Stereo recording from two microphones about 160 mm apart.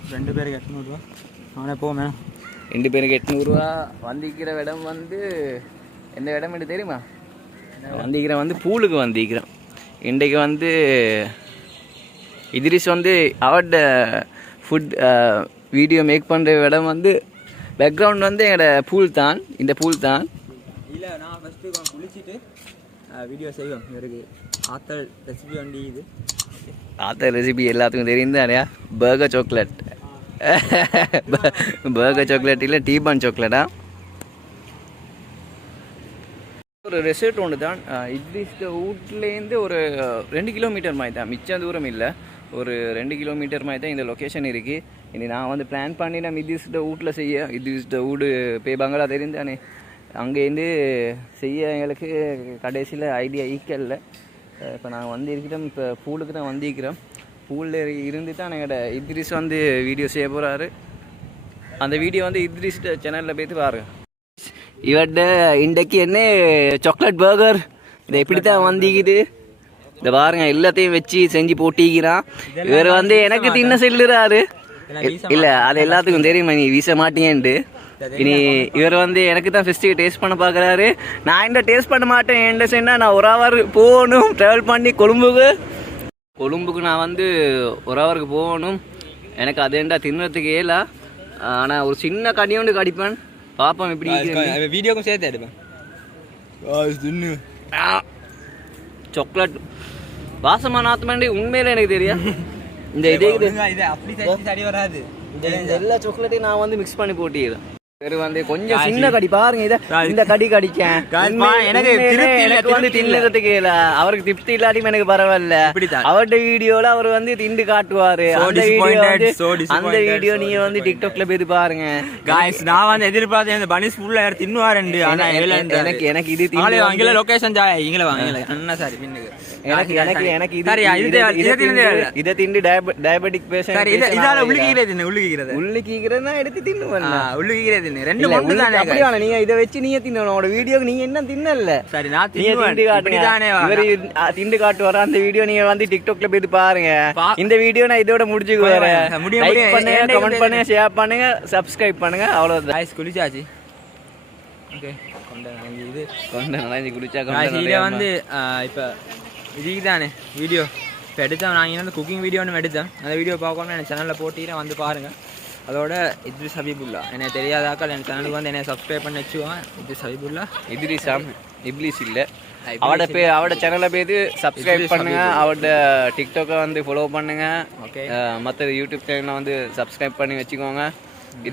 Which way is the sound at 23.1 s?
25° left (ahead or behind).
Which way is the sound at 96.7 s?
55° left (ahead or behind).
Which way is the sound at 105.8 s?
50° right (ahead or behind).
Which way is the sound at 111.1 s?
25° left (ahead or behind).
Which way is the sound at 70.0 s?
5° right (ahead or behind).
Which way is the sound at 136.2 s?
10° right (ahead or behind).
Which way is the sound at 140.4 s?
20° right (ahead or behind).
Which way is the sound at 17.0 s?
45° left (ahead or behind).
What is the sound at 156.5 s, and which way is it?
Speech, 5° right (ahead or behind).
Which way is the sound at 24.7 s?
25° left (ahead or behind).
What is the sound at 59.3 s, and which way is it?
Speech, 10° left (ahead or behind).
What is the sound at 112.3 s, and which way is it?
Speech, 10° right (ahead or behind).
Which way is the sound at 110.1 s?
15° right (ahead or behind).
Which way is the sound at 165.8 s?
15° left (ahead or behind).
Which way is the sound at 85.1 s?
35° left (ahead or behind).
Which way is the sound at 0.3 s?
20° left (ahead or behind).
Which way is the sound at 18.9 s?
35° left (ahead or behind).